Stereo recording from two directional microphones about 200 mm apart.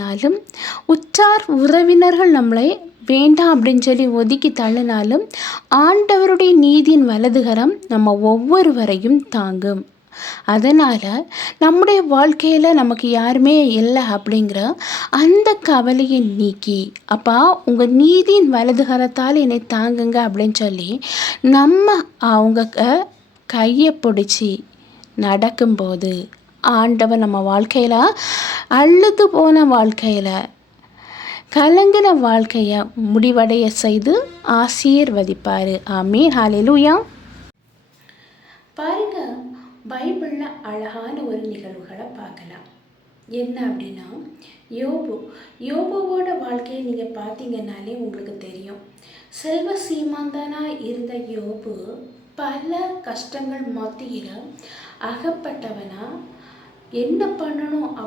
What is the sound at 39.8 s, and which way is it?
A woman's voice, 5° right (ahead or behind).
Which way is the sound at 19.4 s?
15° left (ahead or behind).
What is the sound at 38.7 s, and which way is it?
Babbling, 5° right (ahead or behind).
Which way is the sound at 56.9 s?
Centre (ahead or behind).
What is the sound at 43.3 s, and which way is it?
A woman's voice, 5° right (ahead or behind).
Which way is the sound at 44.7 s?
5° right (ahead or behind).